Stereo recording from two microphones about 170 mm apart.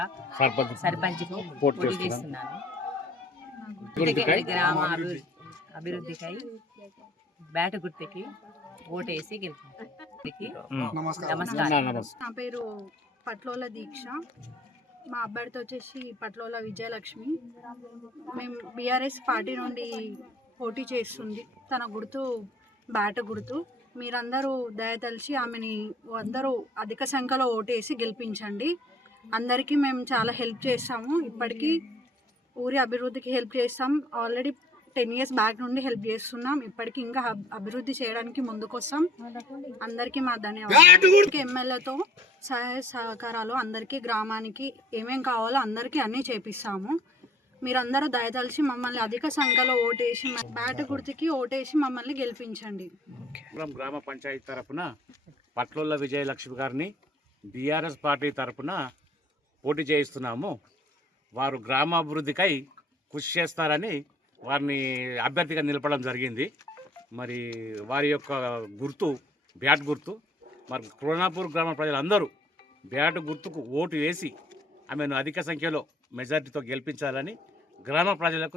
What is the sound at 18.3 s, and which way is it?
Speech, 10° right (ahead or behind).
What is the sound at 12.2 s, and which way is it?
Speech, 10° right (ahead or behind).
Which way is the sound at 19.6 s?
10° right (ahead or behind).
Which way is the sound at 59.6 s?
15° right (ahead or behind).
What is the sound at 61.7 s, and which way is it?
A man's voice, 15° right (ahead or behind).